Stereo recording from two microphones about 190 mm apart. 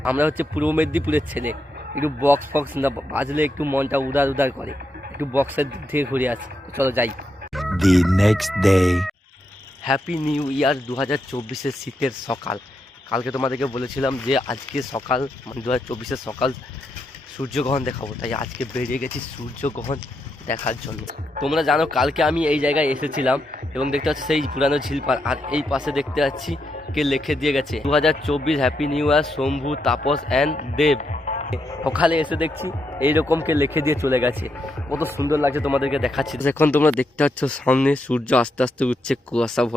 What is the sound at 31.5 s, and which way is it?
Speech, 5° right (ahead or behind).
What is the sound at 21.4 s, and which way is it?
Speech, centre (ahead or behind).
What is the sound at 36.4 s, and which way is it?
Speech, 10° left (ahead or behind).